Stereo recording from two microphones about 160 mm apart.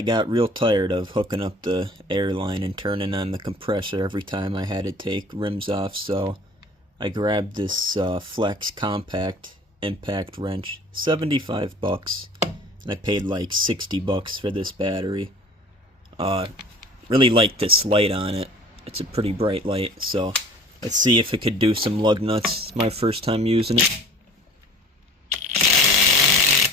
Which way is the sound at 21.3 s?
35° right (ahead or behind).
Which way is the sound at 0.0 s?
30° right (ahead or behind).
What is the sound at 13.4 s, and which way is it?
Speech, 30° right (ahead or behind).